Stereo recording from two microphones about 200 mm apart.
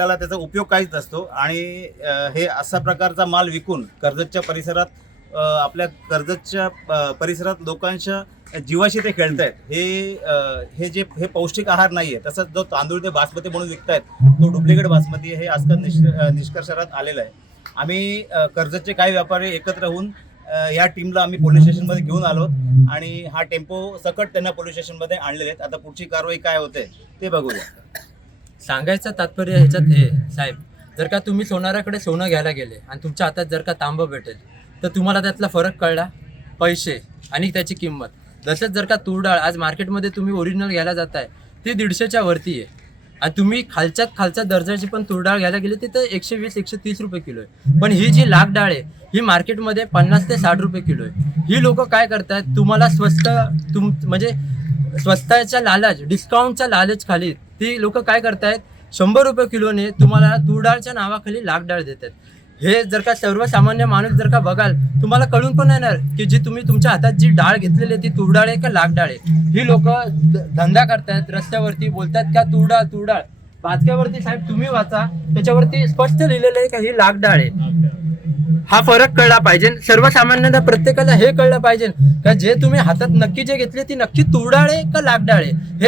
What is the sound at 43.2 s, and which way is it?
Speech, centre (ahead or behind).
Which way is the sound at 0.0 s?
20° right (ahead or behind).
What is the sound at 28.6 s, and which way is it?
Speech, centre (ahead or behind).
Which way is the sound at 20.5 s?
20° right (ahead or behind).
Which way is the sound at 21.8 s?
25° right (ahead or behind).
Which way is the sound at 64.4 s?
Centre (ahead or behind).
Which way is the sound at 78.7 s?
15° left (ahead or behind).